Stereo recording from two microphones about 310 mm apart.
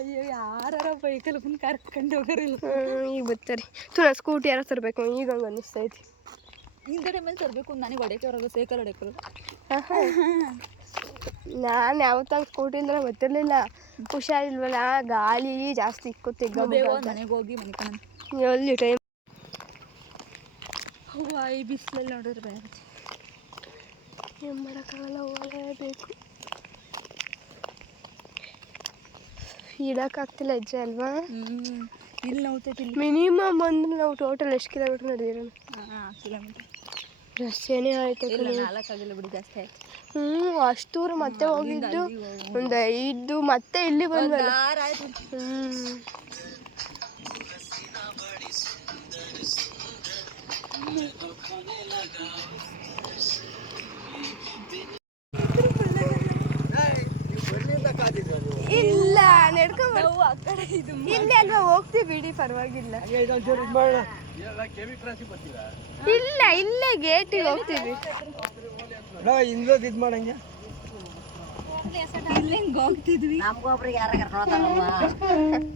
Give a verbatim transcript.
ಯಾರ ಬೈಕಲ್ಲಿ ಬಂದು ಕರ್ಕೊಂಡು ಹೋಗ್ರಿ ಈಗ ಬರ್ತಾರೆ ತು ನಾ ಸ್ಕೂಟಿ ಯಾರು ತರಬೇಕು ಈಗ ಹಂಗೆ ಅನ್ನಿಸ್ತೈತಿ ಹಿಂದೆ ಮೇಲೆ ತರಬೇಕು ನನಗೆ ಹೊಡೆಕೆ ಹೊರಗೆ ಸೈಕಲ್ ಹೊಡೆಕರು ನಾನು ಯಾವತ್ತಂಗೆ ಸ್ಕೂಟಿ ಅಂದ್ರೆ ಗೊತ್ತಿರಲಿಲ್ಲ ಹುಷಾರಿಲ್ವಲ್ಲ ಗಾಳಿ ಜಾಸ್ತಿ ಇಕ್ಕುತ್ತೆ ಮನೆಗೆ ಹೋಗಿ ಮನೆ ಕಣ ಎಲ್ಲಿ ಟೈಮ್ ಹೂವು ಈ ಬಿಸಿಲಲ್ಲಿ ನೋಡಿದ್ರೆ ಬೇರೆ ಏನು ಮಾಡೋಕ್ಕಾಗಲ್ಲ ಹೋಗಲೇಬೇಕು ಇಡೋಕ್ಕಾಗ್ತಿಲ್ಲ ಹೆಜ್ಜೆ ಅಲ್ವಾ ಇಲ್ಲಿ ನೋಡ್ತೈತಿ ಮಿನಿಮಮ್ ಅಂದ್ರೆ ನಾವು ಟೋಟಲ್ ಎಷ್ಟು ಕಿಲೋಮೀಟ್ರ್ ನಡೆದಿರೋಣ ಹಾಂ ಕಿಲೋಮೀಟ್ರ್ ಜಾಸ್ತಿನೇ ಆಯ್ತು ನಾಲ್ಕಾಗಿಲ್ಲ ಬಿಡಿ ಜಾಸ್ತಿ ಆಯ್ತು ಹ್ಞೂ ಅಷ್ಟು ದೂರ ಮತ್ತೆ ಹೋಗಿದ್ದು ಒಂದು ಐದು ಮತ್ತೆ ಇಲ್ಲಿ ಬಂದ್ವಲ್ಲ ಹ್ಞೂ ಇಲ್ಲ ನಡ್ಕೊಂಡು ಆ ಕಡೆ ಇದು ಇಲ್ಲಿ ಅಲ್ವಾ ಹೋಗ್ತೀವಿ ಬಿಡಿ ಪರವಾಗಿಲ್ಲ ಇಲ್ಲ ಇಲ್ಲೇ ಗೇಟಿಗೆ ಹೋಗ್ತೀವಿ ಹಿಂದೋದು ಇದು ಮಾಡಂಗೆ ಇಲ್ಲೇ ಹೋಗ್ತಿದ್ವಿ ನಮ್ಗೊಬ್ರಿಗೆ ಯಾರ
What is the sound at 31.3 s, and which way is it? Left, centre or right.
Speech, right.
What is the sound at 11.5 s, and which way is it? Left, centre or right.
A woman's voice, centre.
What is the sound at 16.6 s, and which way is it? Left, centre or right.
Speech, right.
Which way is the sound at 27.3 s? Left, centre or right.
Centre.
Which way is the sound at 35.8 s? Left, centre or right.
Right.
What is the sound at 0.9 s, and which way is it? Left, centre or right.
Speech, right.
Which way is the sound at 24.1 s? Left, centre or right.
Centre.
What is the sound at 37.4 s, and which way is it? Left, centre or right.
Speech, centre.